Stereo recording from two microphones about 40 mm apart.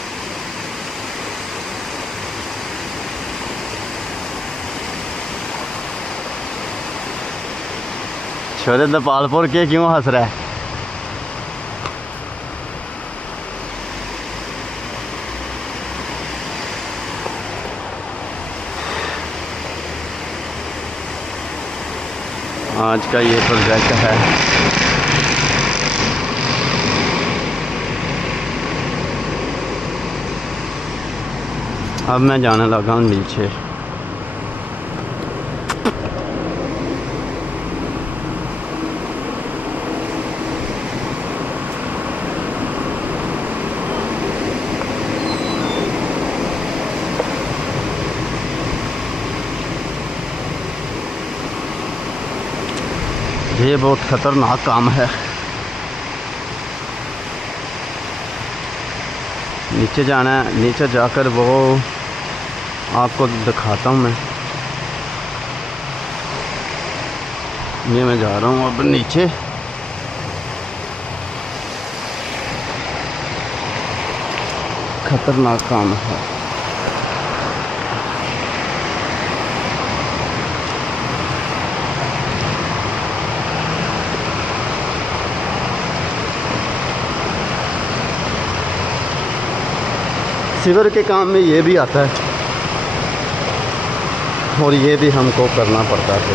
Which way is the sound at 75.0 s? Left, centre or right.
Centre.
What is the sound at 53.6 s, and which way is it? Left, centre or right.
Speech, centre.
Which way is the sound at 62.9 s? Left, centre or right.
Centre.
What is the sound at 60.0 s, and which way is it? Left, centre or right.
Speech, centre.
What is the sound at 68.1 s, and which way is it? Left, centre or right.
Speech, centre.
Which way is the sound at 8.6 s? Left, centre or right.
Centre.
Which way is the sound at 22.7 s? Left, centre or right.
Centre.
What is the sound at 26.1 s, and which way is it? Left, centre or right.
Vehicle, centre.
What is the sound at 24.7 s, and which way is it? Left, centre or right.
Vehicle, centre.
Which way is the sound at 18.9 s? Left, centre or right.
Centre.